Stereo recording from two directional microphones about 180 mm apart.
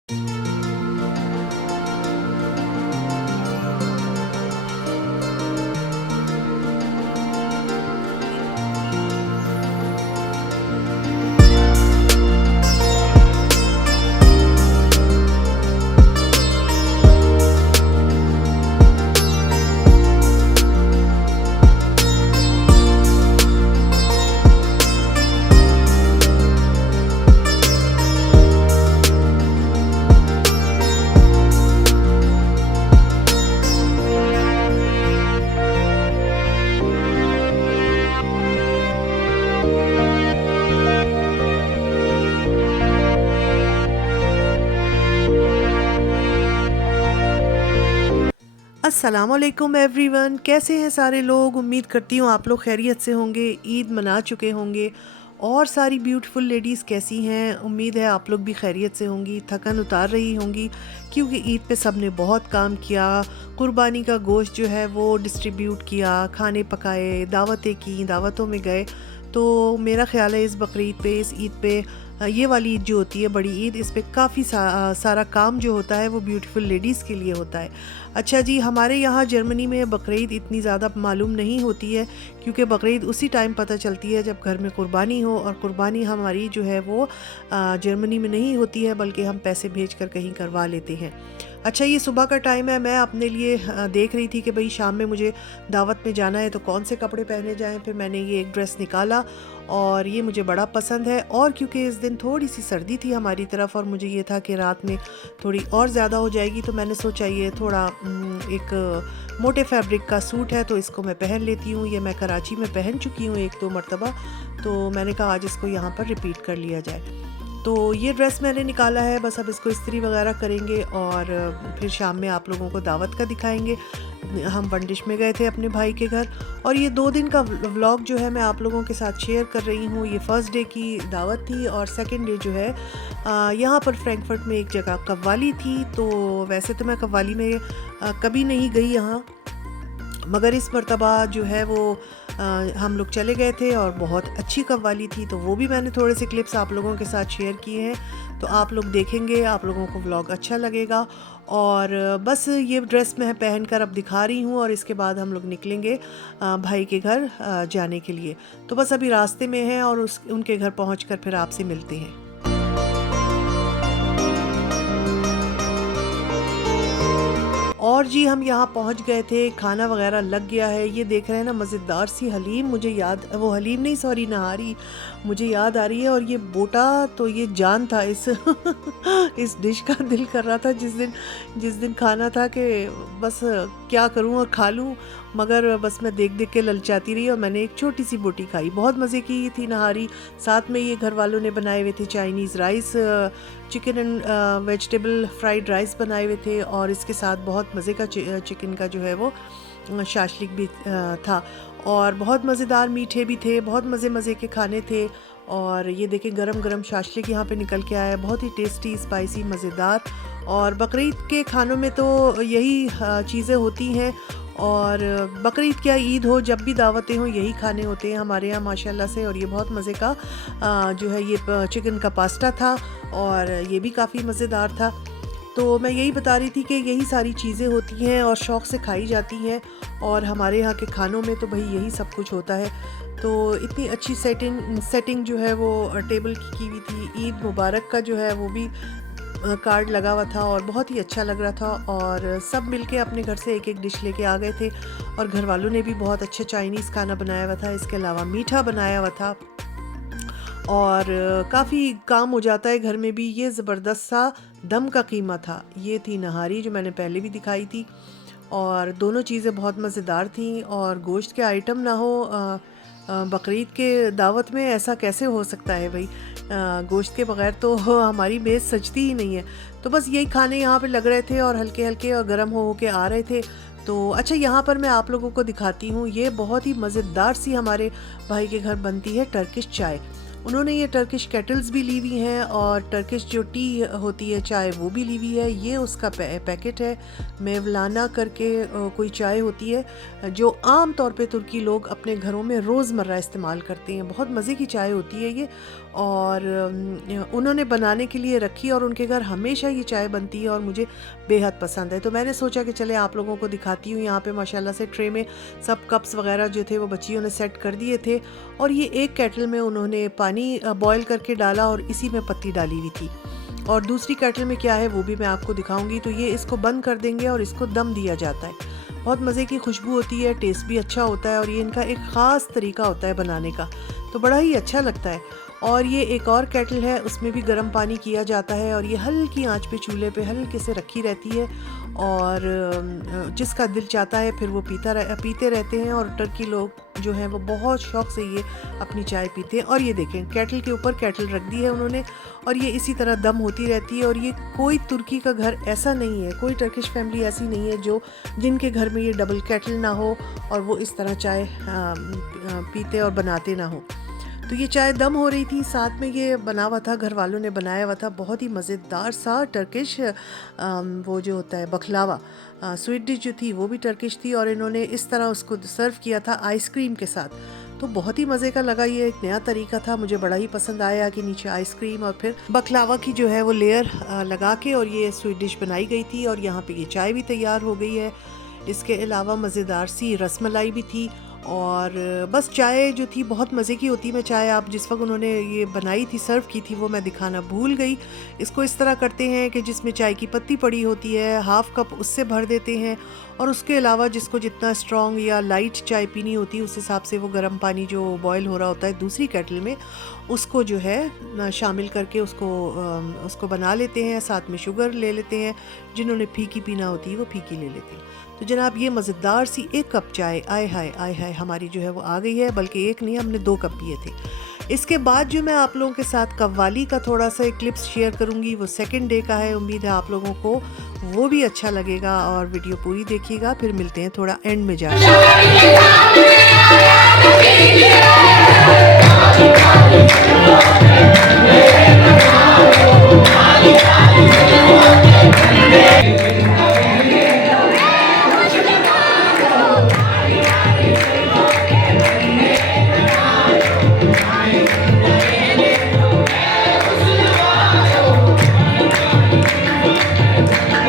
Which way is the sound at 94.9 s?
40° left (ahead or behind).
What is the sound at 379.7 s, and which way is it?
Speech, 45° left (ahead or behind).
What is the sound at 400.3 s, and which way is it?
Speech, 45° left (ahead or behind).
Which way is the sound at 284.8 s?
30° left (ahead or behind).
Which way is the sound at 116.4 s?
40° left (ahead or behind).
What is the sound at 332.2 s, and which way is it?
Speech, 35° left (ahead or behind).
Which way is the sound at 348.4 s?
35° left (ahead or behind).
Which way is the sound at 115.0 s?
45° left (ahead or behind).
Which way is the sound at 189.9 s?
35° left (ahead or behind).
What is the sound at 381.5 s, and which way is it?
Music, 35° left (ahead or behind).